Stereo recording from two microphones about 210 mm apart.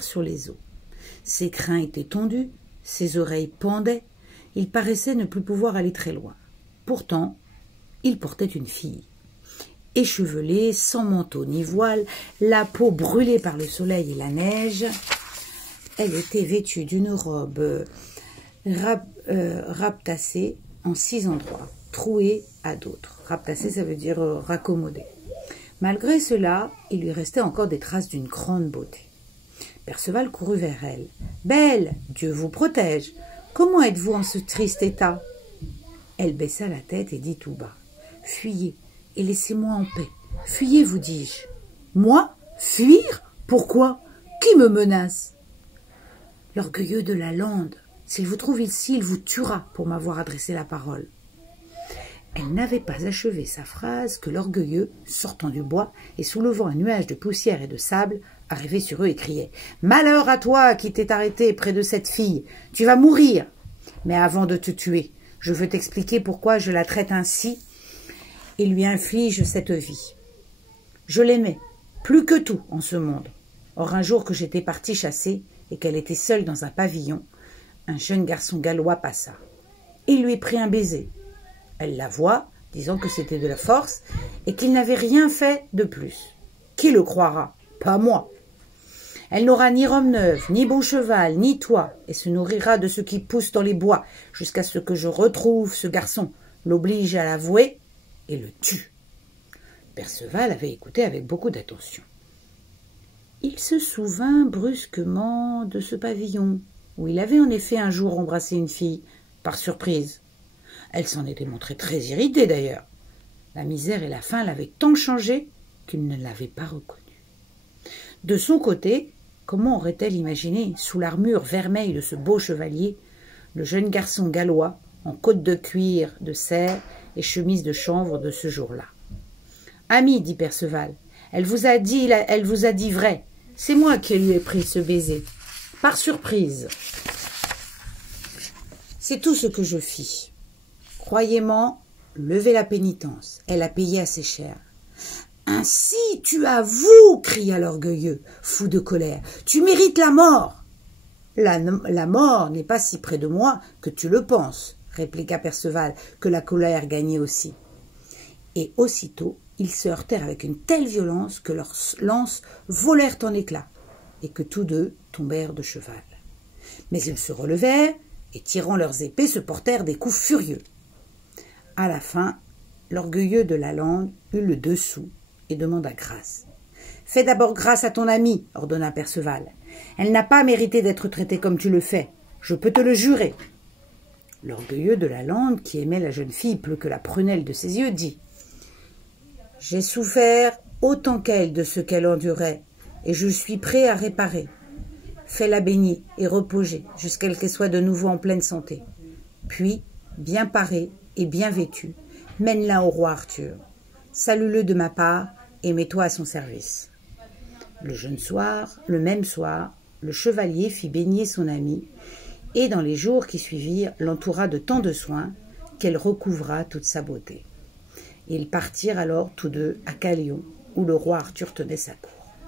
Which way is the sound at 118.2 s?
10° left (ahead or behind).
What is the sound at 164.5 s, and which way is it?
Speech, 55° right (ahead or behind).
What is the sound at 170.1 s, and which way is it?
Speech, 55° right (ahead or behind).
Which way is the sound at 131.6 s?
45° right (ahead or behind).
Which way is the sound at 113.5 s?
45° right (ahead or behind).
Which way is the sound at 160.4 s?
25° left (ahead or behind).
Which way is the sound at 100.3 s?
40° right (ahead or behind).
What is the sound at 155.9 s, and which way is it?
A woman's voice, 25° left (ahead or behind).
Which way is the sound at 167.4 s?
55° right (ahead or behind).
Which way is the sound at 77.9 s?
15° left (ahead or behind).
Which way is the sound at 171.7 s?
55° right (ahead or behind).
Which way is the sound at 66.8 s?
50° right (ahead or behind).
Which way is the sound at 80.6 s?
10° left (ahead or behind).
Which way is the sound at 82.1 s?
10° left (ahead or behind).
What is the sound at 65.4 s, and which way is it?
Speech, 60° right (ahead or behind).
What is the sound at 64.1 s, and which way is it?
Speech, 55° right (ahead or behind).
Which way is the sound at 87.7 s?
15° left (ahead or behind).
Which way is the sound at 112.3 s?
10° left (ahead or behind).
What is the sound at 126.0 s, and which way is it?
Speech, 10° left (ahead or behind).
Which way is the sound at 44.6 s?
15° left (ahead or behind).